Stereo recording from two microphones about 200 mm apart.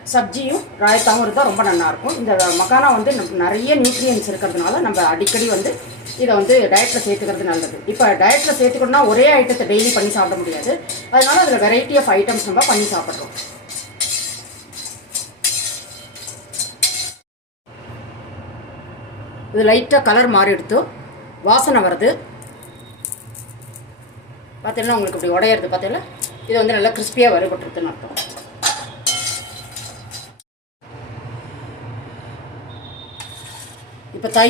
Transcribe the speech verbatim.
சப்ஜியும் ராயத்தாவும் இருந்தால் ரொம்ப நல்லாயிருக்கும். இந்த மக்கானா வந்து நிறைய நியூட்ரியன்ஸ் இருக்கிறதுனால நம்ம அடிக்கடி வந்து இதை வந்து டயட்டில் சேர்த்துக்கிறது நல்லது. இப்போ டயட்டில் சேர்த்துக்கணும்னா ஒரே ஐட்டத்தை டெய்லி பண்ணி சாப்பிட முடியாது. அதனால் அதில் வெரைட்டி ஆஃப் ஐட்டம்ஸ் நம்ம பண்ணி சாப்பிட்றோம். இது லைட்டாக கலர் மாறி எடுத்து வாசனை வருது பார்த்தீங்கன்னா, உங்களுக்கு இப்படி உடையிறது பார்த்தீங்கன்னா இது வந்து நல்லா கிறிஸ்பியாக வறுபட்டுருதுன்னு அர்த்தம். இப்போ தை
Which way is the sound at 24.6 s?
70° left (ahead or behind).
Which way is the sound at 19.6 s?
90° left.